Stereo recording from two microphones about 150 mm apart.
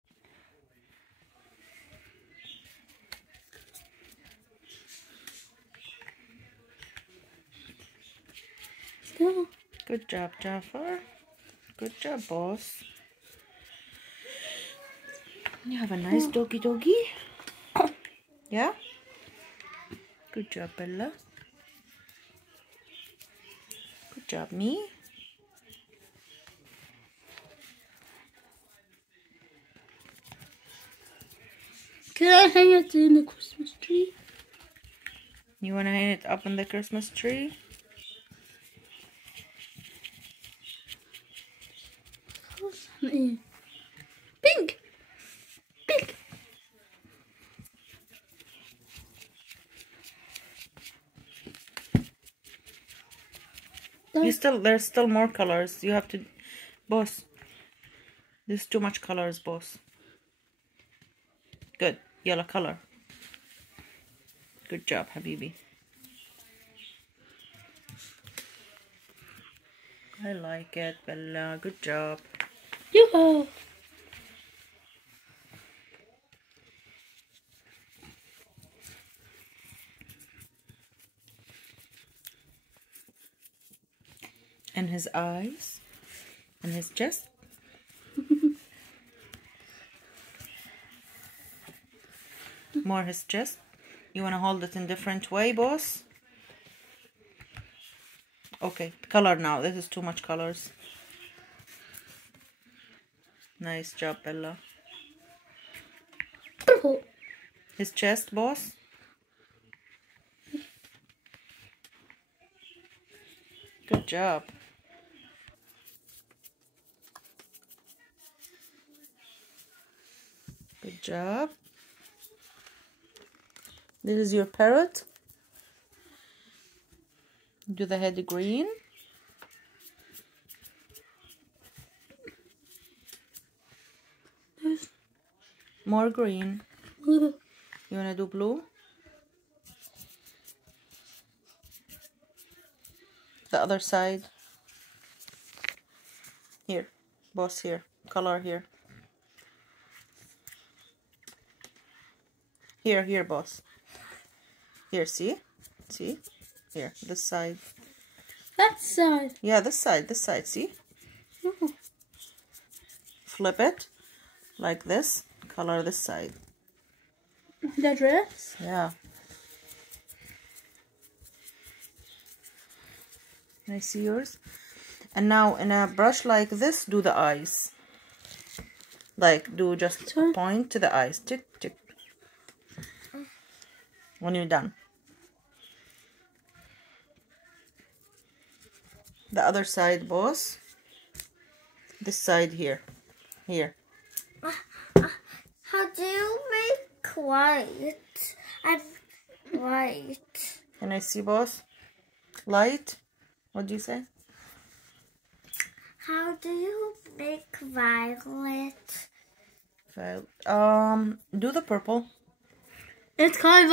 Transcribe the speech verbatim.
Still. Good job, Jafar. Good job, boss. You have a nice oh. doggy doggy. Yeah? Good job, Bella. Good job, me. Can I hang it in the Christmas tree? You want to hang it up in the Christmas tree? Pink! Pink! You still, there's still more colors. You have to, boss. There's too much colors, boss. Good. Yellow color. Good job, Habibi. I like it, Bella. Good job. Yoo-hoo! And his eyes. And his chest. More his chest. You want to hold it in different way, boss? Okay, color now. This is too much colors. Nice job, Bella. His chest, boss. Good job. Good job. This is your parrot. Do the head green. More green. You wanna do blue? The other side. Here, boss here. Color here. Here, here, boss. Here, see? See? Here, this side. That side? Yeah, this side, this side, see? Oh. Flip it like this. Color this side. The dress? Yeah. Can I see yours? And now in a brush like this, do the eyes. Like, do just Sorry. point to the eyes. Tick, tick. When you're done. The other side, boss. This side here. Here. Uh, uh, how do you make white and white? Can I see, boss? Light? What do you say? How do you make violet? Um, do the purple. It's kind of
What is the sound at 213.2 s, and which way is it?
A woman's voice, 55° left (ahead or behind).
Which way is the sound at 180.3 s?
5° right (ahead or behind).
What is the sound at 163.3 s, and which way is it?
Speech, 15° right (ahead or behind).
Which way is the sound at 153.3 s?
15° right (ahead or behind).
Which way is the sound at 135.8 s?
5° right (ahead or behind).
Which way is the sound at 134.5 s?
10° left (ahead or behind).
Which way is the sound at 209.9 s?
15° right (ahead or behind).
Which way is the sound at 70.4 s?
10° left (ahead or behind).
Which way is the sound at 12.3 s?
5° left (ahead or behind).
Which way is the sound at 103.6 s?
5° left (ahead or behind).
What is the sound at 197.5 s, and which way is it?
A child's voice, 65° left (ahead or behind).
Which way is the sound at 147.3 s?
20° right (ahead or behind).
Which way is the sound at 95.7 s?
15° right (ahead or behind).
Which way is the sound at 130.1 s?
10° left (ahead or behind).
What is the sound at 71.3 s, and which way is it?
Speech, 10° left (ahead or behind).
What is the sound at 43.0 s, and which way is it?
Speech, 20° left (ahead or behind).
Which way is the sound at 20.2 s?
10° left (ahead or behind).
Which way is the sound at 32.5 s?
25° left (ahead or behind).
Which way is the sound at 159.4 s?
15° right (ahead or behind).